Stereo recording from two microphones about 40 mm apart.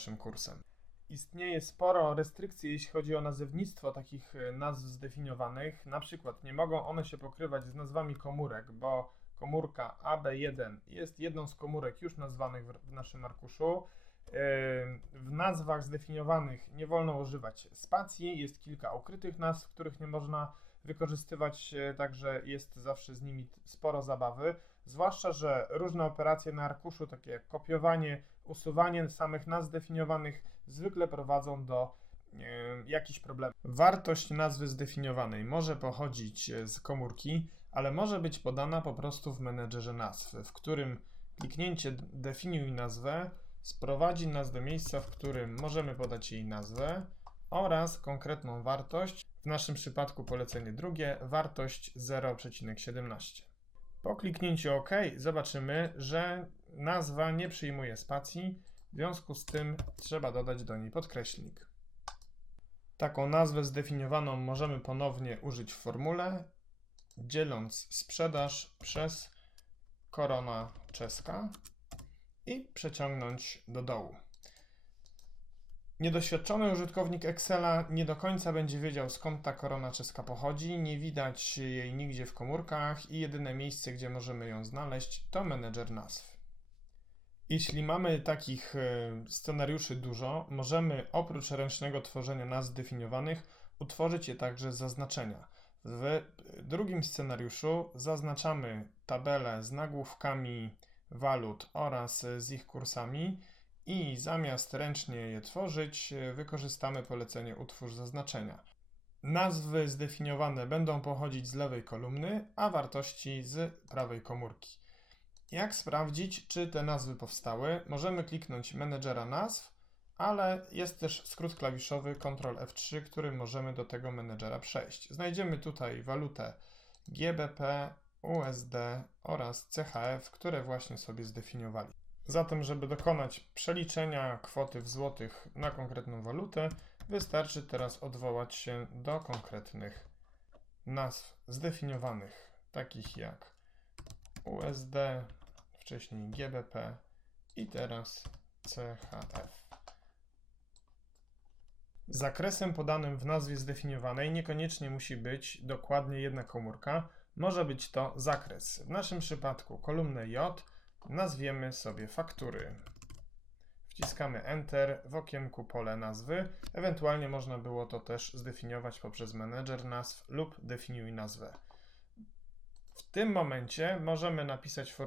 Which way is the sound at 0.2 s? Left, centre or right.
Left.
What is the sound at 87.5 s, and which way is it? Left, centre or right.
Speech, left.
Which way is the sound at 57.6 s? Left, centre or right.
Left.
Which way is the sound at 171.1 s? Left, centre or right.
Left.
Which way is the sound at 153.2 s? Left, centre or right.
Left.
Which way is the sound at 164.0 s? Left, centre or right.
Centre.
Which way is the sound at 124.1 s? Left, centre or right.
Centre.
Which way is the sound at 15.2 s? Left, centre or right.
Left.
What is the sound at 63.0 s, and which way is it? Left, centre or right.
Speech, left.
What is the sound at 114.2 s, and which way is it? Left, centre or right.
Speech, left.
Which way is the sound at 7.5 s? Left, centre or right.
Left.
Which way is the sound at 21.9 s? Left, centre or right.
Left.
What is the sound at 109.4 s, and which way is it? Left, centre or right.
Speech, left.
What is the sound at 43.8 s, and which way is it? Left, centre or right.
Speech, left.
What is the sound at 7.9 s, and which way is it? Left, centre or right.
Speech, left.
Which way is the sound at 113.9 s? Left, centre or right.
Left.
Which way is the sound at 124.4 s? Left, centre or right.
Left.